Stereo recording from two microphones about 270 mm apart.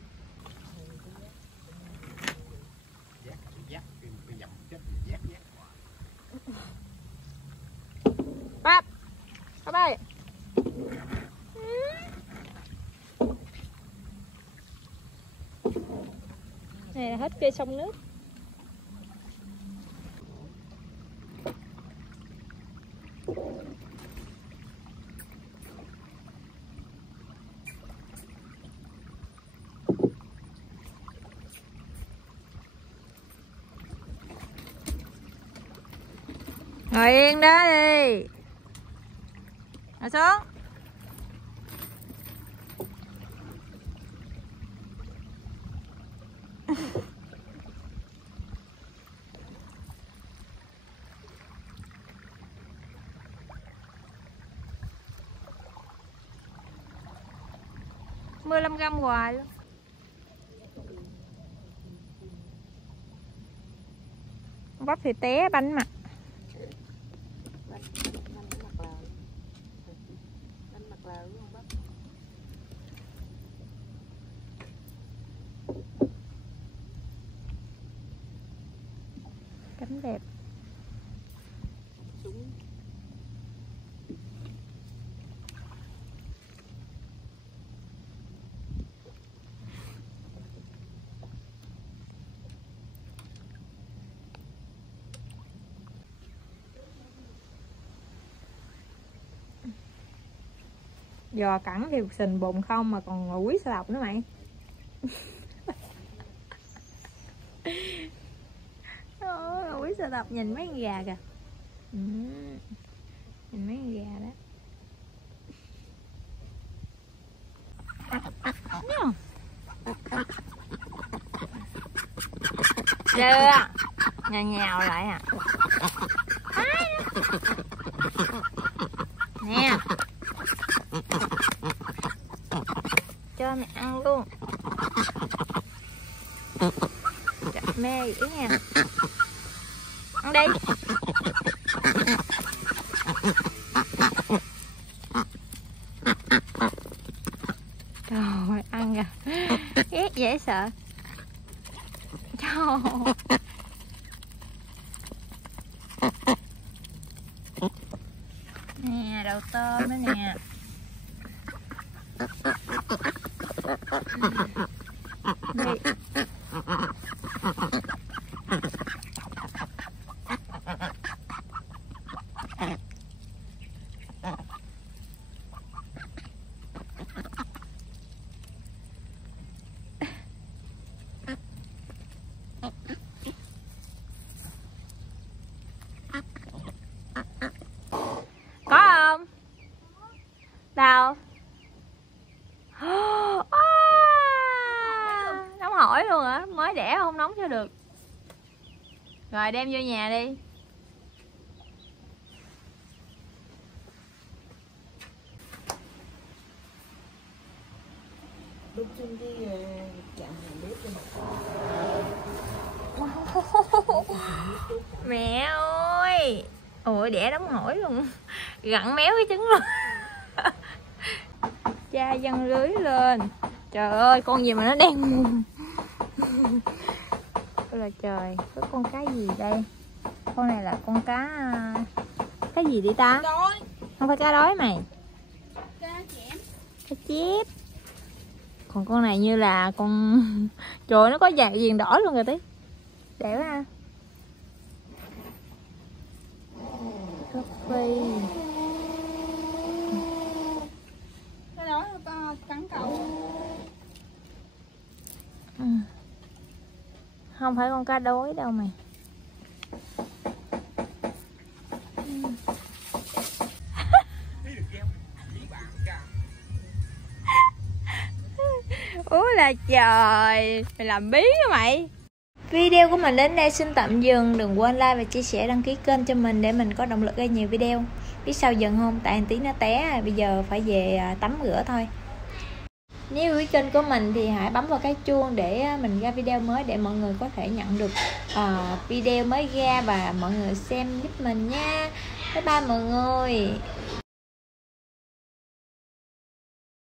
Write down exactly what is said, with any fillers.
Giác, giác, cái dòng chết giác giác. Bắp, bắp ơi. Này là hết cây sông nước. Ngồi yên đó đi. Ngồi xuống. mười lăm gam hoài luôn. Bắp thì té bánh mặt. Cánh đẹp. Súng. Giò cẳng thì sình bụng không mà còn ngủi xà lọc nữa mày. Ngủi xà lọc nhìn mấy con gà kìa. Ừ. Nhìn mấy con gà đó. Chưa. Nhào nhào lại à. Nè. Cho mẹ ăn luôn. Chặt mê ý nha. Ăn đi. Trời, ăn kìa. Ghét dễ sợ. Trời. Nè, đầu tôm đó nè. Đây. Có không? Đâu? Nóng hổi luôn hả? Mới đẻ không nóng cho được. Rồi đem vô nhà đi. Đút trên cái chạm hàng bếp cho mẹ ơi. Ôi đẻ đóng hổi luôn. Gặn méo cái trứng luôn. Cha văng lưới lên. Trời ơi con gì mà nó đen. Ôi là trời. Cái con cá gì đây? Con này là con cá. Cái gì đi ta? Đói. Không phải cá đói mày. Cá chép. Cá chép. Còn con này như là con. Trời nó có vàng viền đỏ luôn rồi tí. Đẹp quá ha. Coffee. Cái đó có cắn cậu. Ừ. Không phải con cá đối đâu mày. Ừ. Úi là trời. Mày làm biến hả mày? Video của mình đến đây xin tạm dừng. Đừng quên like và chia sẻ, đăng ký kênh cho mình để mình có động lực ra nhiều video. Biết sao dừng không? Tại anh tí nó té. Bây giờ phải về tắm rửa thôi. Nếu quý kênh của mình thì hãy bấm vào cái chuông để mình ra video mới, để mọi người có thể nhận được uh, video mới ra và mọi người xem giúp mình nha. Bye bye mọi người.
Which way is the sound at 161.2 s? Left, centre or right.
Centre.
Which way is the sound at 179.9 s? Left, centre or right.
Centre.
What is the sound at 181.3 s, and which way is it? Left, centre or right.
Duck, centre.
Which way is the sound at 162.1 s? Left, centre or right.
Centre.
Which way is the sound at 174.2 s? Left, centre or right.
Centre.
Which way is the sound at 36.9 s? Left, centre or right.
Centre.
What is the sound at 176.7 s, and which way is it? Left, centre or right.
Duck, centre.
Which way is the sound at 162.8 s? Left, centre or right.
Centre.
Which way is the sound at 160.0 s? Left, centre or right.
Centre.